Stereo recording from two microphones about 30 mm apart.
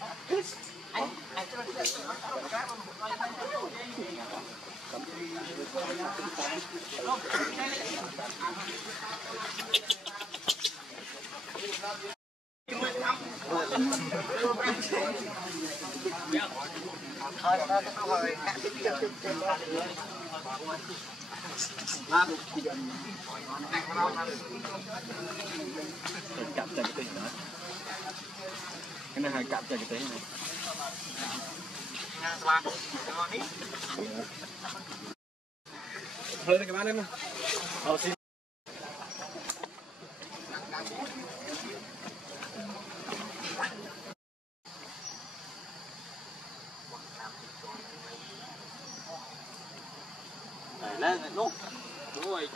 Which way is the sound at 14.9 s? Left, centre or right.
Right.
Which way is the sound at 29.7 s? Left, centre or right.
Centre.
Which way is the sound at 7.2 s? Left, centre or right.
Centre.